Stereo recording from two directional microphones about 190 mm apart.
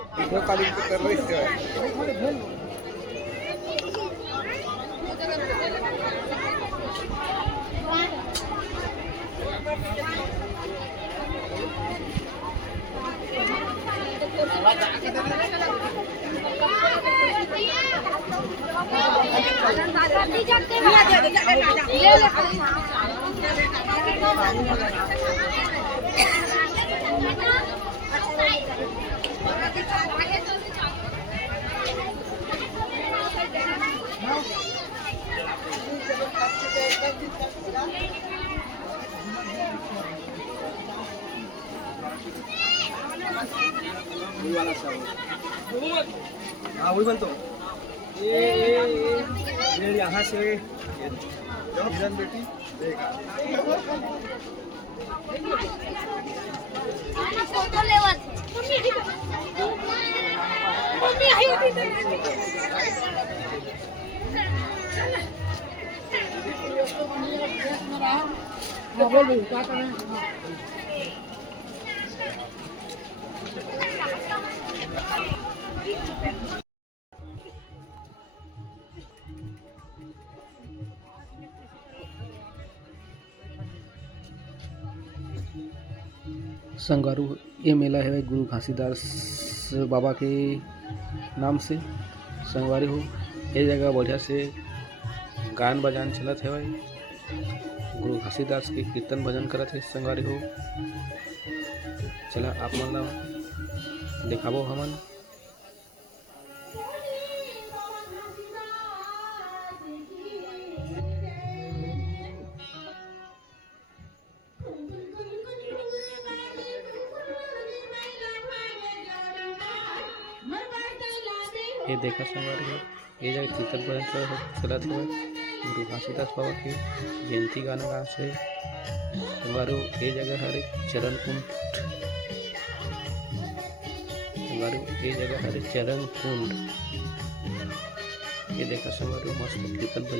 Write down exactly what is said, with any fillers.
हाँ वही बनता ये ये यहाँ से हिरन बेटी फोटो लेवा मम्मी आई होती हाँ बोल बोल क्या कर रहे हैं संगारू ये मेला है गुरु घासीदास बाबा के नाम से संगवारी हो ये जगह बढ़िया से गान बजान चलत है गुरु घासीदास के कीर्तन भजन करत है संगवारी हो। चला आप मन ला दिखाबो हमन ये देखा संगवारी हो ये जगह कीर्तन भजन चलत है गुरु घासीदास बाबा के जयंती गाना गा से संगवारी हो ये जगह हर चरण कुंड संगवारी हो ये जगह हर चरण कुंड ये देखा संगवारी हो मस्त कीर्तन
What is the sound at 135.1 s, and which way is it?
Speech, 60° right (ahead or behind).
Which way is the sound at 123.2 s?
15° right (ahead or behind).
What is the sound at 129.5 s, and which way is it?
Speech, 15° right (ahead or behind).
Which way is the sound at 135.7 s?
15° right (ahead or behind).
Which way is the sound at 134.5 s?
45° right (ahead or behind).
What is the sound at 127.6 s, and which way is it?
Speech, 15° right (ahead or behind).